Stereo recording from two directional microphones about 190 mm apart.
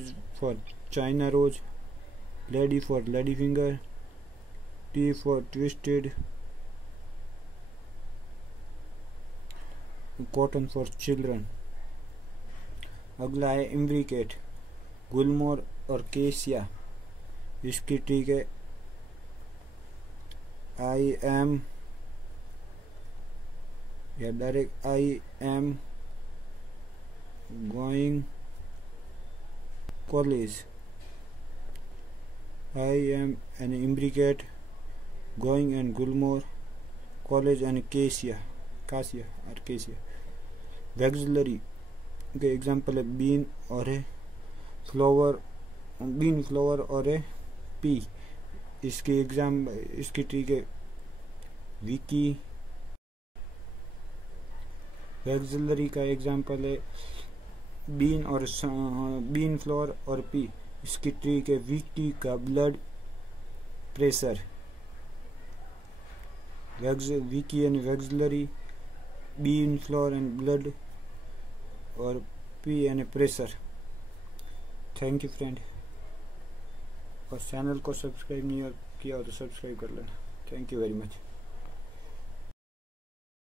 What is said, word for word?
for China rose, lady for ladyfinger, T for twisted, cotton for children। अगला है imbricate, गुलमोर और केसिया, इसकी ठीक है आई एम या direct I am going college, I am N imbricate going and गुलमोर college and केसिया कासिया और केसिया। वैक्सलरी के एग्जाम्पल है बीन और है फ्लावर, बीन फ्लावर और है पी, इसके एग्जाम इसकी ट्रिक है विकी। वैक्सलरी का एग्जाम्पल है बीन और बीन फ्लावर और पी, इसकी ट्रिक है विकी का blood pressure. Vicky and वैक्सलरी, been flower and blood और P and pressure. Thank you friend, और चैनल को सब्सक्राइब नहीं किया हो तो सब्सक्राइब कर लेना। Thank you very much.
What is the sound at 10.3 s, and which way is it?
Speech, 45° right (ahead or behind).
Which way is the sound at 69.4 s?
35° right (ahead or behind).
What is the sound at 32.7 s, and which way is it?
Speech, 40° right (ahead or behind).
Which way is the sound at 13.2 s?
35° right (ahead or behind).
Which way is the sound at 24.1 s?
45° right (ahead or behind).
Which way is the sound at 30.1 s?
40° right (ahead or behind).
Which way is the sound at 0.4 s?
40° right (ahead or behind).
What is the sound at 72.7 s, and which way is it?
Speech, 35° right (ahead or behind).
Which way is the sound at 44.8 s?
25° right (ahead or behind).